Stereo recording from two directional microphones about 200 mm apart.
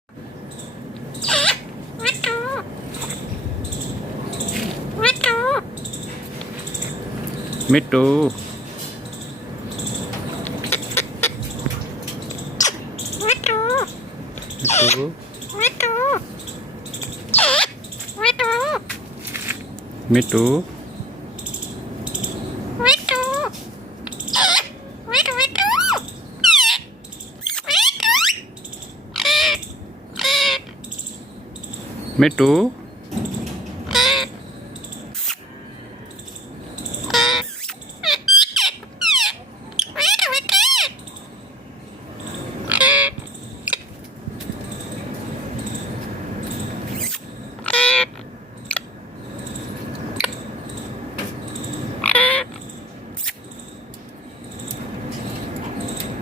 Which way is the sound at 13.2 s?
35° left (ahead or behind).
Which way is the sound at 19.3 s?
10° right (ahead or behind).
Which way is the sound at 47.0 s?
5° left (ahead or behind).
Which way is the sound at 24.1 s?
5° right (ahead or behind).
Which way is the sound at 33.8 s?
Centre (ahead or behind).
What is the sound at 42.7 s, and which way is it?
Pig, 5° right (ahead or behind).